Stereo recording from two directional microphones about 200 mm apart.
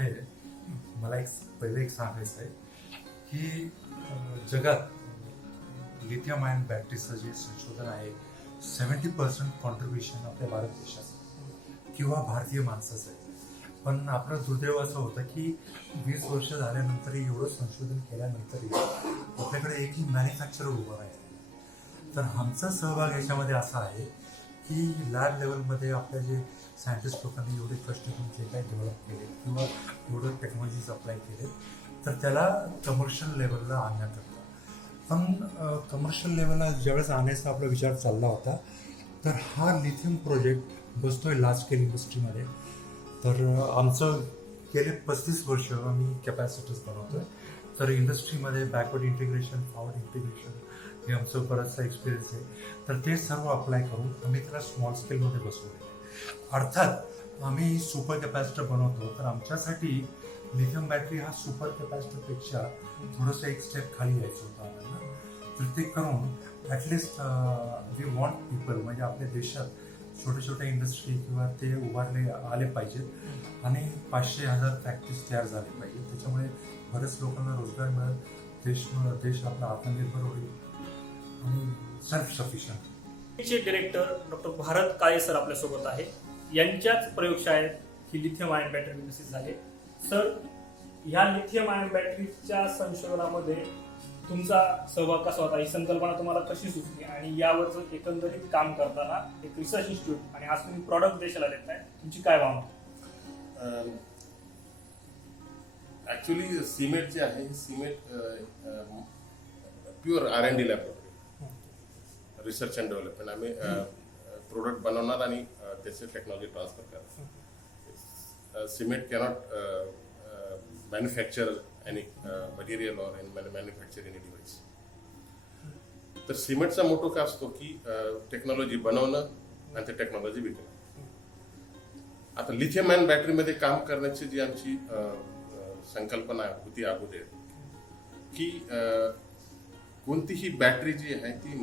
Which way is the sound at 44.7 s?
15° left (ahead or behind).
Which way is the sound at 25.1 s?
15° left (ahead or behind).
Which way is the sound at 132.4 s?
Centre (ahead or behind).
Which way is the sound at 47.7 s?
10° left (ahead or behind).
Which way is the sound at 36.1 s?
25° left (ahead or behind).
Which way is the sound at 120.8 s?
Centre (ahead or behind).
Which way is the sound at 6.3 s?
5° left (ahead or behind).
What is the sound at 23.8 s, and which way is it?
A man's voice, 10° left (ahead or behind).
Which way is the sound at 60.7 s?
5° left (ahead or behind).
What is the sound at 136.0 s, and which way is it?
Speech, centre (ahead or behind).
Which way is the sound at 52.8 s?
5° left (ahead or behind).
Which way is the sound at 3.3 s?
5° left (ahead or behind).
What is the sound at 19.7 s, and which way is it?
A man's voice, 15° left (ahead or behind).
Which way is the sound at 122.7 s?
Centre (ahead or behind).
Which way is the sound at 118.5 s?
Centre (ahead or behind).